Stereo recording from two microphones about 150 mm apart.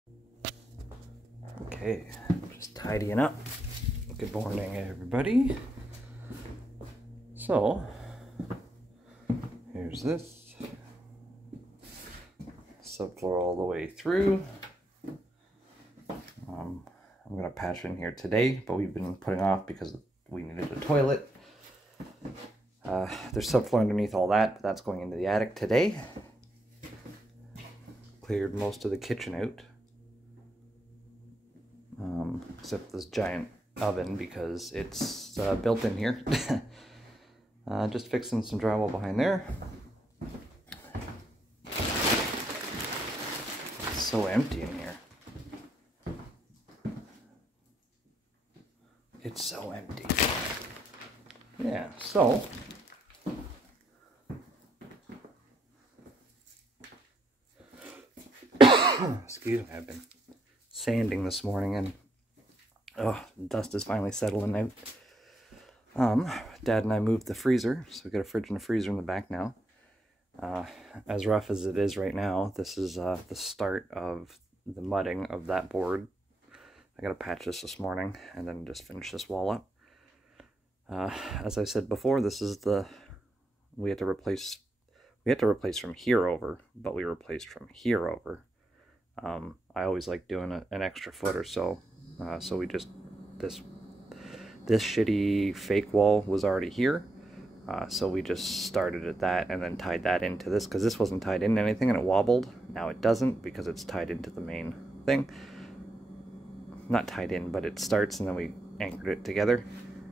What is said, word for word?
Okay, just tidying up. Good morning, everybody. So, here's this. Subfloor all the way through. Um, I'm going to patch in here today, but we've been putting off because we needed a toilet. Uh, there's subfloor underneath all that, but that's going into the attic today. Cleared most of the kitchen out. Um, except this giant oven because it's uh, built in here. uh, just fixing some drywall behind there. It's so empty in here. It's so empty. Yeah, so excuse me, I've been sanding this morning and oh, dust is finally settling out. Um, Dad and I moved the freezer, so we got a fridge and a freezer in the back now. Uh, as rough as it is right now, this is uh, the start of the mudding of that board. I gotta patch this this morning and then just finish this wall up. Uh, as I said before, this is the, we had to replace, we had to replace from here over, but we replaced from here over. Um, I always like doing a, an extra foot or so, uh, so we just, this, this shitty fake wall was already here, uh, so we just started at that and then tied that into this, because this wasn't tied into anything and it wobbled. Now it doesn't because it's tied into the main thing. Not tied in, but it starts and then we anchored it together.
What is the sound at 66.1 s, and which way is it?
Speech, centre (ahead or behind).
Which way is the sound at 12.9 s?
20° right (ahead or behind).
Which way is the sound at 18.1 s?
Centre (ahead or behind).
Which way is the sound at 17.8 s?
15° left (ahead or behind).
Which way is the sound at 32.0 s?
Centre (ahead or behind).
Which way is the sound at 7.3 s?
10° right (ahead or behind).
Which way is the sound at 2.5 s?
25° left (ahead or behind).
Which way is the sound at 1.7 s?
5° right (ahead or behind).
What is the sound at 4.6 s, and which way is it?
Speech, 5° right (ahead or behind).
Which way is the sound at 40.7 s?
5° left (ahead or behind).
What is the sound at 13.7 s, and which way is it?
Speech, 5° right (ahead or behind).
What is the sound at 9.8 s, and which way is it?
Speech, 15° right (ahead or behind).